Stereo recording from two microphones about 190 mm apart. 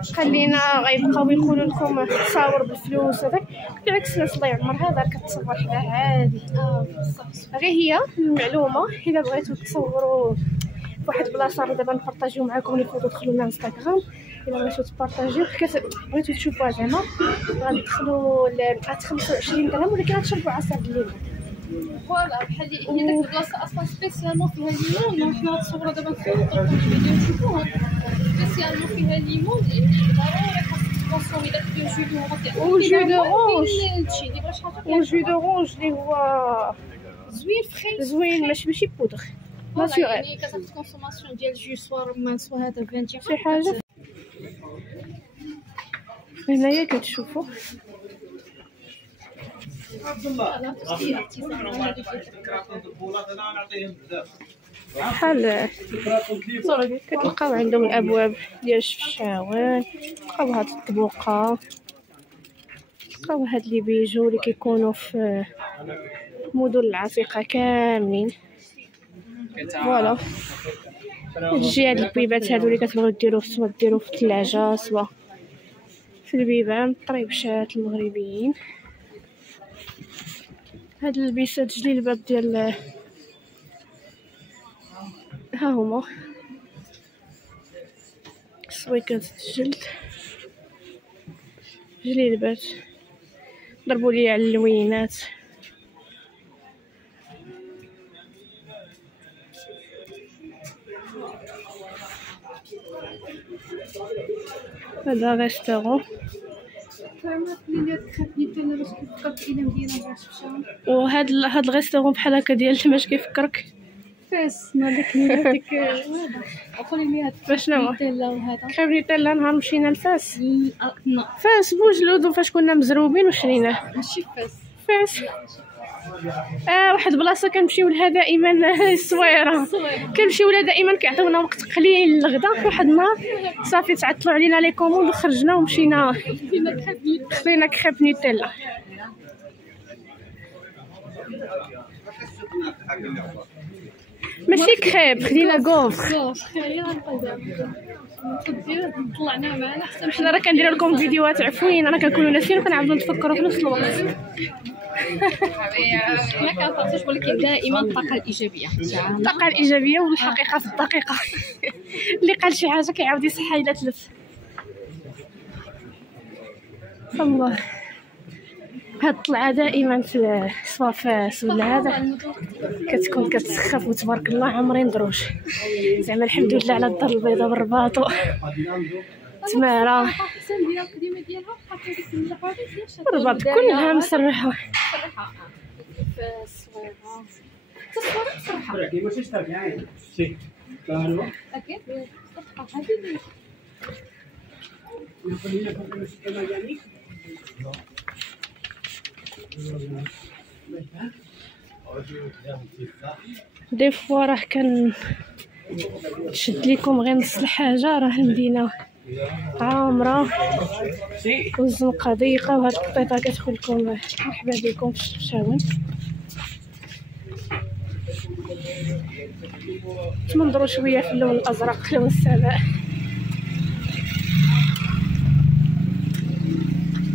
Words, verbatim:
خلينا غيبقاو يقولوا لكم تصاور بالفلوس هذاك، بالعكس الناس الله يعمرها دار كتصور حدا عادي. اه بصح غير هي المعلومه الا بغيتو تصوروا فواحد البلاصه راه دابا نبارطاجيو معكم لي فوتو، دخلوا للانستغرام الا بغيتو تبارطاجيو بغيتو تشوفوها زعما غتدخلوا ل خمسة وعشرين درهم، ولكن غتشربوا عصير الليمون فوالا بحال هي ديك البلاصه اصلا سبيسيالمون فيها الليمون. حنا تصوروا دابا في الفيديو نشوفوها سبيسيالمون فيها الليمون، ضروري خاصك تكونسومي داك الجو دو والجو دورونج هادشي اللي بغا شي حاجه. والجو دورونج اللي هو زوين فري زوين ماشي ماشي بودغ ناتوريل، يعني كتاخد كونسوماسيون ديال جو سوا رمان سوا هذا فانتي شي حاجه. هنايا كتشوفوا بحال كتلقاو عندهم الابواب ديال الشفشاوان، تلقاو هاد الطبوقه، تلقاو هاد لي بيجو اللي كيكونوا في المدن العتيقه كاملين. فوالا تجي هاد البيبات هادو اللي كتبغيو ديروا سوا ديروا في الثلاجه سوا في البيبان، الطريبشات المغربيين. هاد البيسات جلي الباب ديال ها هما سويكات الجلد جلي البات، ضربوا لي على اللوينات. هذا ريستورون وهاد هاد الريستورون بحال هكا ديال باش كيفكرك فاس مالك ديك عقولي مية فاشنو كريم نيتيلا. نهار مشينا لفاس فاس بوجلود فاش كنا مزروبين وشريناه ماشي فاس فاس اه واحد البلاصه كنمشيو لها دائما الصويره، كنمشيو لها دائما كيعطيونا وقت قليل للغدا. واحد النهار صافي تعطلوا علينا لي كوموند وخرجنا ومشينا خدينا كريب نيتيلا. ماشي كريب خدينا غوفر، طلعنا معنا حنا راه كنديروا لكم فيديوهات عفويين، انا كنكونوا ناسيين وكنعاودوا نتفكروا في نفس الوقت. ما كنعطيش ولكن دائما الطاقه الايجابيه، الطاقه الايجابيه والحقيقه في الدقيقه. اللي قال شي حاجه كيعاود يصحى الا تلف. الله هاد الطلعه دائما في صفاس ولا هذا كتكون كتسخف وتبارك الله عمري ندروش زعما الحمد لله على الدار البيضاء بالرباطو تماره الرباط كلها مسرحه دي فوا راه كان شد لكم غير نص الحاجه، راه المدينه عامره والزنقه ضيقه وهاد القطيطه كتدخل لكم مرحبا بكم في الشفشاون. تمنظروا شويه في اللون الازرق لون السماء.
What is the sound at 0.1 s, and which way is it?
A woman's voice, 10° left (ahead or behind).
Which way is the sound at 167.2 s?
15° left (ahead or behind).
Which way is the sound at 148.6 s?
40° left (ahead or behind).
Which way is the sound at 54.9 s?
10° left (ahead or behind).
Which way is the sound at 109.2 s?
50° right (ahead or behind).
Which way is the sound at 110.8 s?
5° left (ahead or behind).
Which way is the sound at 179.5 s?
10° right (ahead or behind).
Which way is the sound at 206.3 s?
Centre (ahead or behind).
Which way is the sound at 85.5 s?
5° right (ahead or behind).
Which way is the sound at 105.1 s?
Centre (ahead or behind).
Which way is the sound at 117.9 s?
25° left (ahead or behind).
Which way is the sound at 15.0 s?
Centre (ahead or behind).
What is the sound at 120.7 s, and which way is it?
Speech, 65° left (ahead or behind).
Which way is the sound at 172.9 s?
10° left (ahead or behind).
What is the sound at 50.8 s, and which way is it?
Speech, 40° left (ahead or behind).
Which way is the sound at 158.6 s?
40° left (ahead or behind).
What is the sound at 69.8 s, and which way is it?
Speech, 25° left (ahead or behind).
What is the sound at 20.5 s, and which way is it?
Speech, 5° left (ahead or behind).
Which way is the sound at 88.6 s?
5° left (ahead or behind).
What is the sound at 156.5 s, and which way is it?
Speech, 35° left (ahead or behind).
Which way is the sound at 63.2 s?
5° right (ahead or behind).